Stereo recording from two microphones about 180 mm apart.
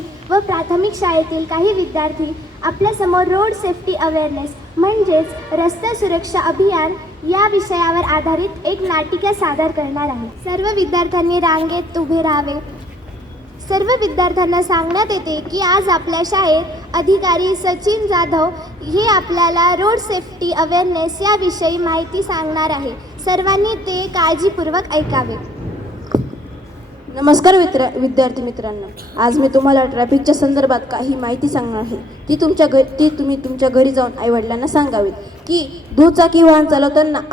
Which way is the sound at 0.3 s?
20° right (ahead or behind).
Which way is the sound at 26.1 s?
20° right (ahead or behind).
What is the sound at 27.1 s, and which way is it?
A child's voice, 20° right (ahead or behind).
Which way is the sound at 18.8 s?
20° right (ahead or behind).